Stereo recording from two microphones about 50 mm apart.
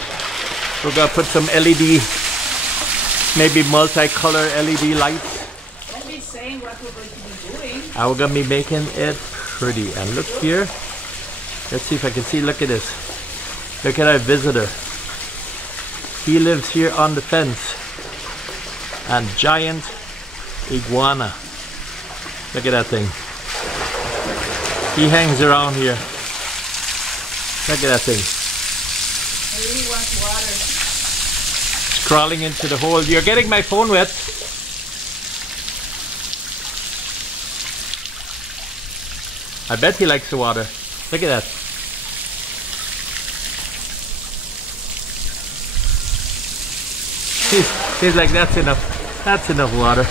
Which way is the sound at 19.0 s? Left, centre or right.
Left.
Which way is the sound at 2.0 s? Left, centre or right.
Centre.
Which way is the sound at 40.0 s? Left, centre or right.
Left.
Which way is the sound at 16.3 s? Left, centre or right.
Left.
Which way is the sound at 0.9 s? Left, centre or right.
Centre.